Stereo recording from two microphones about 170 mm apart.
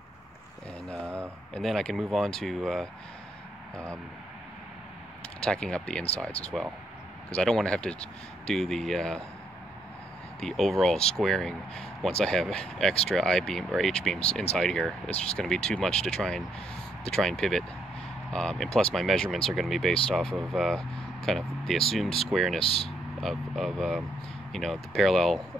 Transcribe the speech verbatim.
and uh, and then I can move on to uh, um, tacking up the insides as well, because I don't want to have to do the uh, the overall squaring once I have extra I-beam or H-beams inside here. It's just going to be too much to try and to try and pivot, um, and plus my measurements are going to be based off of uh, kind of the assumed squareness of, of um, you know, the parallel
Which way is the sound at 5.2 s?
5° left (ahead or behind).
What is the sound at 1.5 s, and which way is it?
Speech, 5° left (ahead or behind).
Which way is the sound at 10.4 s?
Centre (ahead or behind).